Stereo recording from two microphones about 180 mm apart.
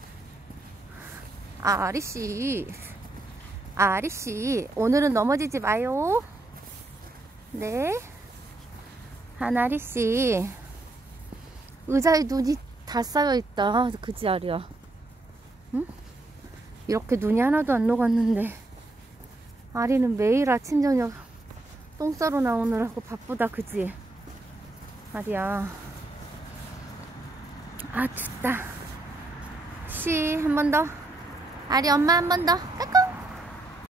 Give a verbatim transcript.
아, 아리씨. 아, 아리씨. 오늘은 넘어지지 마요. 네. 하나리씨. 의자에 눈이 다 쌓여있다. 그지, 아리야? 응? 이렇게 눈이 하나도 안 녹았는데. 아리는 매일 아침, 저녁 똥 싸러 나오느라고 바쁘다. 그지? 아리야. 아, 춥다. 씨, 한 번 더. 아리, 엄마 한 번 더. 까꿍.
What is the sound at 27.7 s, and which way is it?
Vehicle, 10° right (ahead or behind).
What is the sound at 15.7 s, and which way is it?
Speech, 10° right (ahead or behind).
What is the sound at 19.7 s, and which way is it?
Speech, 15° right (ahead or behind).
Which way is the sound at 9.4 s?
10° right (ahead or behind).